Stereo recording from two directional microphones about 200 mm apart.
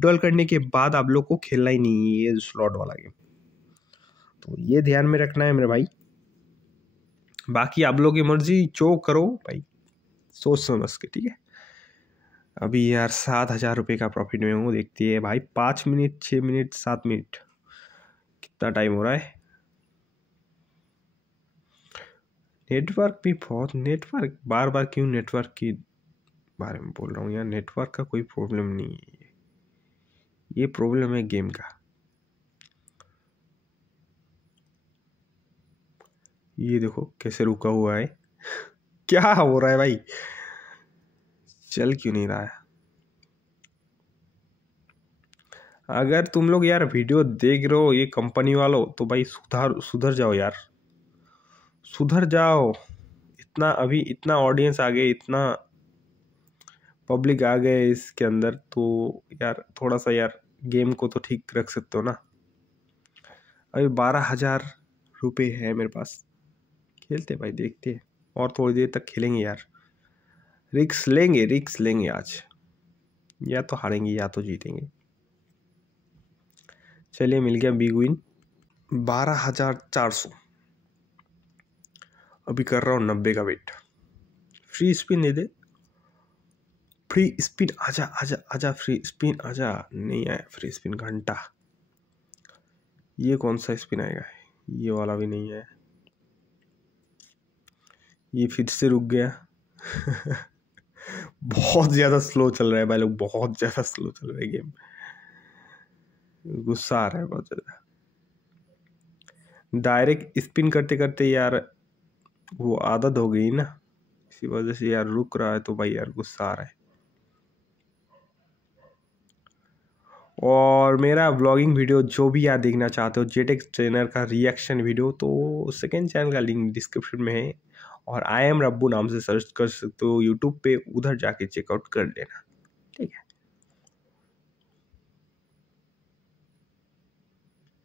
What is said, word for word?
Twelve करने के बाद आप लोग को खेलना ही नहीं है ये स्लॉट वाला गेम, तो ये ध्यान में रखना है मेरे भाई। बाकी आप लोग की मर्जी, चोक करो भाई सोच समझ के, ठीक है। अभी यार सात हज़ार रुपये का प्रॉफिट में हूँ, देखती है भाई पाँच मिनट छः मिनट सात मिनट कितना टाइम हो रहा है। नेटवर्क भी बहुत, नेटवर्क बार बार क्यों नेटवर्क की बारे में बोल रहा हूँ यार, नेटवर्क का कोई प्रॉब्लम नहीं है, ये प्रॉब्लम है गेम का। ये देखो कैसे रुका हुआ है क्या हो रहा है भाई, चल क्यों नहीं रहा है। अगर तुम लोग यार वीडियो देख रहे हो ये कंपनी वालों, तो भाई सुधार सुधर जाओ यार, सुधर जाओ। इतना अभी इतना ऑडियंस आ गए, इतना पब्लिक आ गए इसके अंदर, तो यार थोड़ा सा यार गेम को तो ठीक रख सकते हो ना। अभी बारह हजार रुपये है मेरे पास, खेलते भाई देखते हैं, और थोड़ी देर तक खेलेंगे यार, रिक्स लेंगे रिक्स लेंगे आज, या तो हारेंगे या तो जीतेंगे। चलिए मिल गया बिग विन बारह हजार चार सौ। अभी कर रहा हूँ नब्बे का वेट, फ्री स्पिन दे दे, फ्री स्पिन आजा आजा आजा, फ्री स्पिन आजा, नहीं आया फ्री स्पिन, घंटा। ये कौन सा स्पिन आएगा, ये वाला भी नहीं है, ये फिर से रुक गया बहुत ज़्यादा स्लो चल रहा है भाई लोग, बहुत ज़्यादा स्लो चल रहा है गेम, गुस्सा आ रहा है बहुत ज़्यादा। डायरेक्ट स्पिन करते करते यार वो आदत हो गई ना, इसी वजह से यार रुक रहा है, तो भाई यार गुस्सा आ रहा है। और मेरा व्लॉगिंग वीडियो जो भी यार देखना चाहते हो, जेटेक्स ट्रेनर का रिएक्शन वीडियो, तो सेकेंड चैनल का लिंक डिस्क्रिप्शन में है, और आई एम रब्बू नाम से सर्च कर सकते हो यूट्यूब पे, उधर जाके चेकआउट कर लेना, ठीक है।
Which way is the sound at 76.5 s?
10° left (ahead or behind).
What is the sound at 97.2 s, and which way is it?
Speech, 10° left (ahead or behind).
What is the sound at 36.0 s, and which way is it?
Speech, 10° left (ahead or behind).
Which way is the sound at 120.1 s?
10° left (ahead or behind).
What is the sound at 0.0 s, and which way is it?
Speech, 5° left (ahead or behind).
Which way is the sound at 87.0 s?
10° left (ahead or behind).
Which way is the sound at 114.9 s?
10° left (ahead or behind).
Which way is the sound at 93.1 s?
10° left (ahead or behind).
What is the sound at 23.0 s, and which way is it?
Speech, 5° left (ahead or behind).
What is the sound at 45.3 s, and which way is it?
Whispering, 10° left (ahead or behind).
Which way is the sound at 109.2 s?
10° left (ahead or behind).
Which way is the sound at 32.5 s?
5° left (ahead or behind).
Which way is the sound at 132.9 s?
10° left (ahead or behind).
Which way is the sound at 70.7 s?
10° left (ahead or behind).